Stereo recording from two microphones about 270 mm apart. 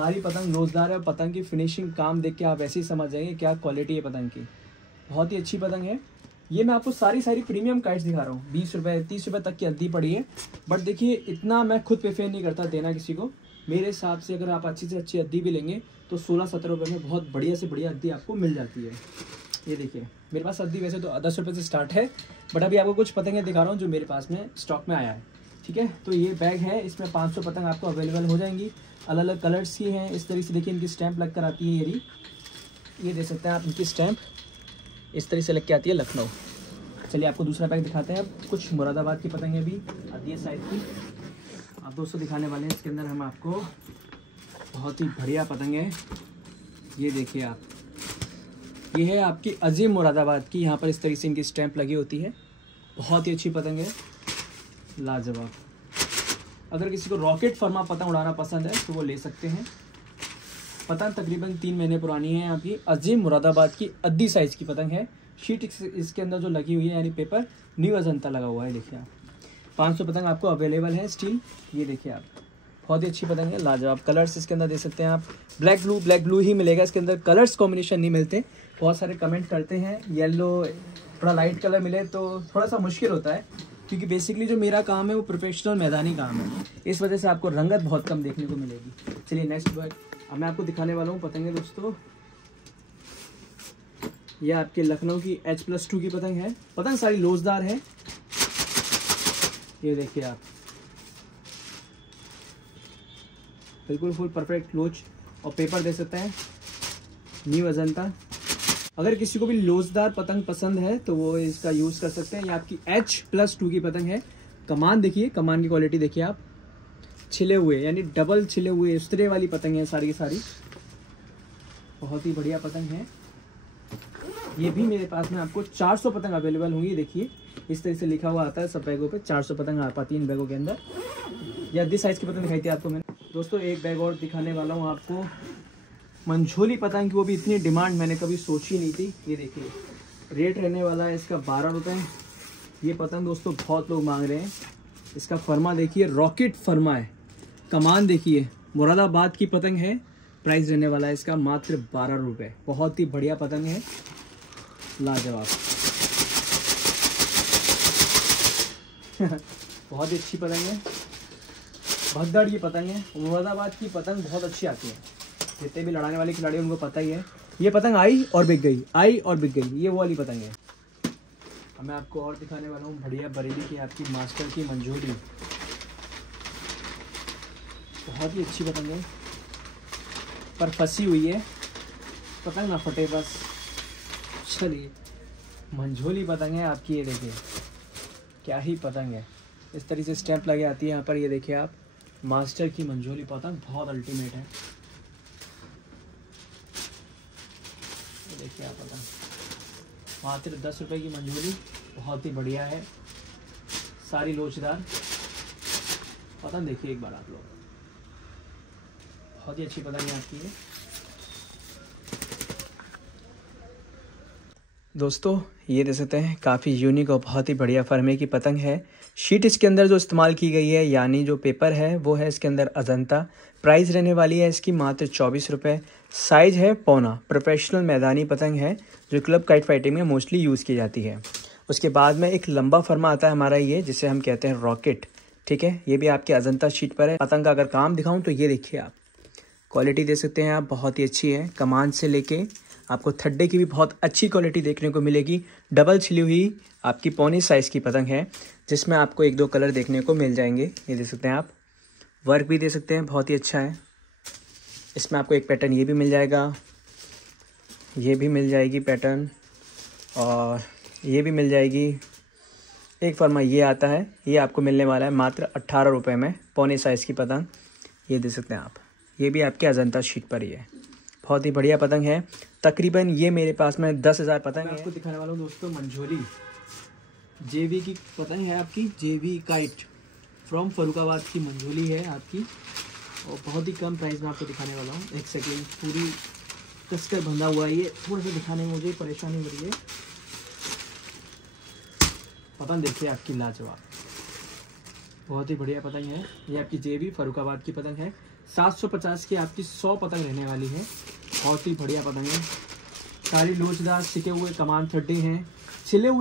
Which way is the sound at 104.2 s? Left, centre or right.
Centre.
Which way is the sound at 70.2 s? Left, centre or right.
Right.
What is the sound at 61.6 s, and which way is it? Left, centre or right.
Speech, right.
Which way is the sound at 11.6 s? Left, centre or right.
Centre.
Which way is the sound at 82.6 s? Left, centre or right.
Centre.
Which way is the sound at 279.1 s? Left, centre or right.
Centre.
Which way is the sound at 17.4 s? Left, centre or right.
Centre.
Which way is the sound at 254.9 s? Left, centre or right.
Centre.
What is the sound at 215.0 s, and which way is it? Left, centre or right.
Speech, centre.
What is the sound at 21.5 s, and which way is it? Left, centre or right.
Speech, centre.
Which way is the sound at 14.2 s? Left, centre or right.
Centre.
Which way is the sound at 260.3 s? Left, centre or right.
Centre.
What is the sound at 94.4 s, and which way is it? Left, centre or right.
Speech, centre.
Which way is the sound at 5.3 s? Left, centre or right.
Centre.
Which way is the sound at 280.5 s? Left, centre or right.
Right.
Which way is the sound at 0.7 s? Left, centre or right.
Right.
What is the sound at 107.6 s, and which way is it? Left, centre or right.
Speech, centre.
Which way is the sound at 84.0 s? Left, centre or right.
Centre.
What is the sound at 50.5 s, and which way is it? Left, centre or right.
Speech, centre.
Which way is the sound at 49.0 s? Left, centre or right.
Right.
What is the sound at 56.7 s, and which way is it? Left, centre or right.
Speech, centre.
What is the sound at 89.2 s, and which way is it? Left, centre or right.
Speech, right.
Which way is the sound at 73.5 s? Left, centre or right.
Right.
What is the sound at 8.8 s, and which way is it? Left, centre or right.
Speech, centre.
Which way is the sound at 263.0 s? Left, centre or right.
Centre.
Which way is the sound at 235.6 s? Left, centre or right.
Centre.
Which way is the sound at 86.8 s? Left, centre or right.
Right.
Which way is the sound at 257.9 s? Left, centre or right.
Centre.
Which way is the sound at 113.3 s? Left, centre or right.
Centre.